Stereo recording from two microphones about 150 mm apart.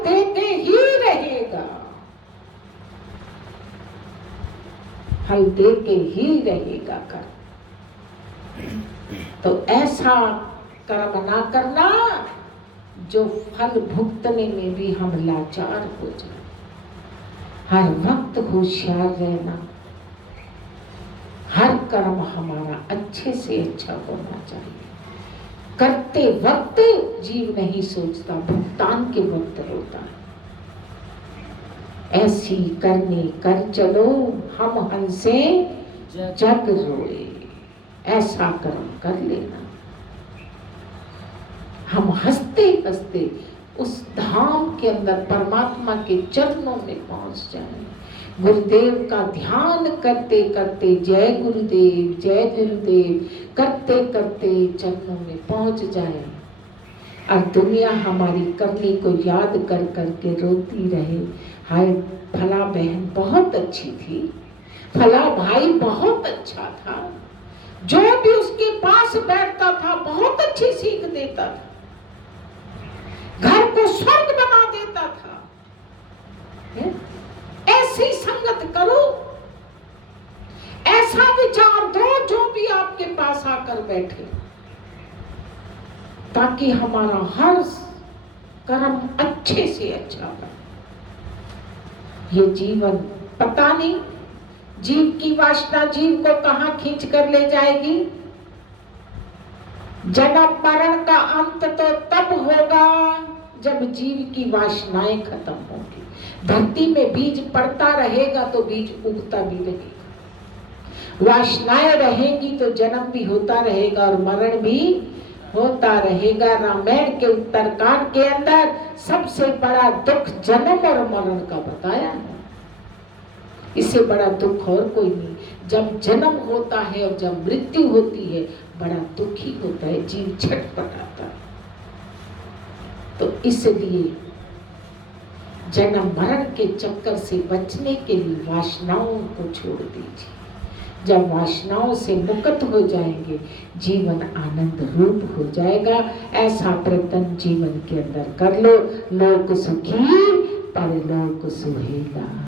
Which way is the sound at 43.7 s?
90° left.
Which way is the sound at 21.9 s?
90° left.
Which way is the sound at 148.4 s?
90° left.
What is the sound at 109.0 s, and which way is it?
A man's voice, 75° left (ahead or behind).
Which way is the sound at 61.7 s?
90° left.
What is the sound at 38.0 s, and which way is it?
A woman's voice, 90° left.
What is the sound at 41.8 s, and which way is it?
A woman's voice, 85° left.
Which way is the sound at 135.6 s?
90° left.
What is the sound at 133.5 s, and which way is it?
A woman's voice, 90° left.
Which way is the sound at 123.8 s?
85° left.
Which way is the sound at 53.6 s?
90° left.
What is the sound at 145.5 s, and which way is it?
A woman's voice, 90° left.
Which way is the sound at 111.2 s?
90° left.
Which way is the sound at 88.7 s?
90° left.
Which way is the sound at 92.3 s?
85° left.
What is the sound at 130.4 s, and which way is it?
A woman's voice, 90° left.